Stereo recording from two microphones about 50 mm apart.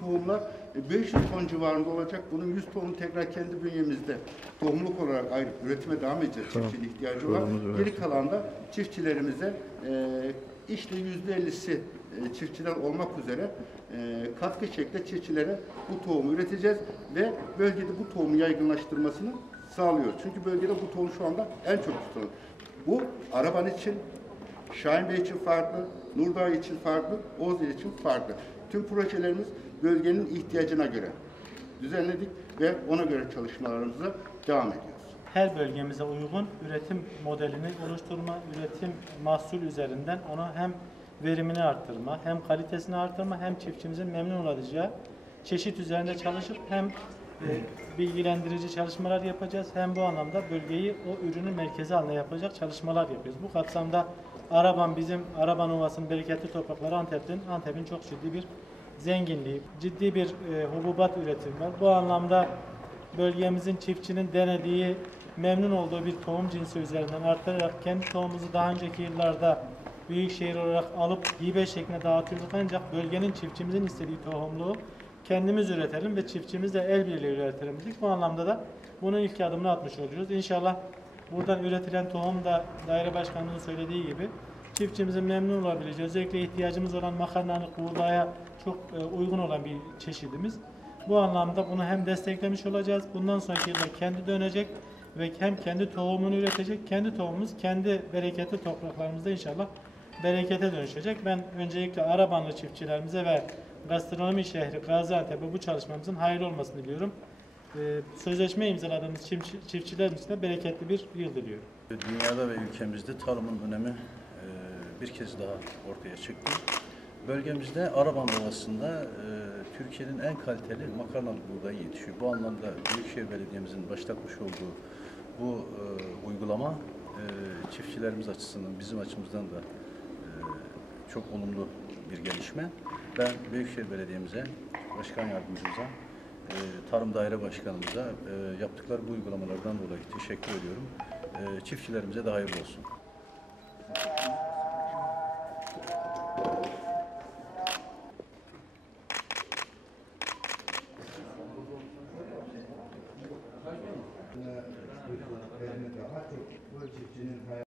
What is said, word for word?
Tohumlar beş yüz ton civarında olacak. Bunun yüz tonu tekrar kendi bünyemizde tohumluk olarak ayırıp üretime devam edeceğiz. Tamam. Çiftçinin ihtiyacı olan. Geri kalan da çiftçilerimize e, işte yüzde ellisi e, çiftçiler olmak üzere e, katkı şeklinde çiftçilere bu tohumu üreteceğiz ve bölgede bu tohumu yaygınlaştırmasını sağlıyoruz. Çünkü bölgede bu tohum şu anda en çok tutulan. Bu Araban için, Şahin Bey için farklı, Nurdağ için farklı, Oğuz için farklı. Tüm projelerimiz bölgenin ihtiyacına göre düzenledik ve ona göre çalışmalarımıza devam ediyoruz. Her bölgemize uygun üretim modelini oluşturma, üretim mahsul üzerinden ona hem verimini arttırma, hem kalitesini arttırma, hem çiftçimizin memnun olacağı çeşit üzerinde çalışıp hem e, bilgilendirici çalışmalar yapacağız, hem bu anlamda bölgeyi o ürünün merkezi haline yapacak çalışmalar yapıyoruz. Bu kapsamda Araban bizim Araban Ovası'nın bereketli toprakları Antep'in Antep'in çok ciddi bir zenginliği, ciddi bir e, hububat üretimi var. Bu anlamda bölgemizin çiftçinin denediği, memnun olduğu bir tohum cinsi üzerinden arttırarak kendi tohumumuzu daha önceki yıllarda büyükşehir olarak alıp hibe şeklinde dağıtıyorduk, ancak bölgenin çiftçimizin istediği tohumluğu kendimiz üretelim ve çiftçimizle el birliği üretelim dedik. Bu anlamda da bunun ilk adımını atmış oluyoruz. İnşallah buradan üretilen tohum da daire başkanlığının söylediği gibi çiftçimizin memnun olabileceği, özellikle ihtiyacımız olan makarnanın buğdaya çok uygun olan bir çeşidimiz. Bu anlamda bunu hem desteklemiş olacağız, bundan sonraki yılda kendi dönecek ve hem kendi tohumunu üretecek, kendi tohumumuz kendi bereketli topraklarımızda inşallah berekete dönüşecek. Ben öncelikle Arabanlı çiftçilerimize ve gastronomi şehri Gaziantep'e bu çalışmamızın hayırlı olmasını diliyorum. Sözleşme imzaladığımız çiftçiler için de bereketli bir yıl diliyorum. Dünyada ve ülkemizde tarımın önemi bir kez daha ortaya çıktı. Bölgemizde Araban Ovası'nda Türkiye'nin en kaliteli makarnalı buğdayı yetişiyor. Bu anlamda Büyükşehir Belediye'mizin başlatmış olduğu bu uygulama çiftçilerimiz açısından, bizim açımızdan da çok olumlu bir gelişme. Ben Büyükşehir Belediye'mize, Başkan Yardımcımıza, Tarım Daire Başkanımıza yaptıkları bu uygulamalardan dolayı teşekkür ediyorum. Çiftçilerimize de hayırlı olsun.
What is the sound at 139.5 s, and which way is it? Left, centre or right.
Speech, centre.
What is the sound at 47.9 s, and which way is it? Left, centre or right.
A man's voice, centre.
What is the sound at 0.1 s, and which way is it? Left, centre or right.
A man's voice, centre.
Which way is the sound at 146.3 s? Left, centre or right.
Centre.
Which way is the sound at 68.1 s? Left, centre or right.
Centre.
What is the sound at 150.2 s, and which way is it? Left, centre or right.
Camera, left.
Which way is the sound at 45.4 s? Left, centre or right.
Centre.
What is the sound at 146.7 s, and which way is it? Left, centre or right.
Music, centre.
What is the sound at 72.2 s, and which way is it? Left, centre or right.
Speech, centre.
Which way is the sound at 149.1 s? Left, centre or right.
Left.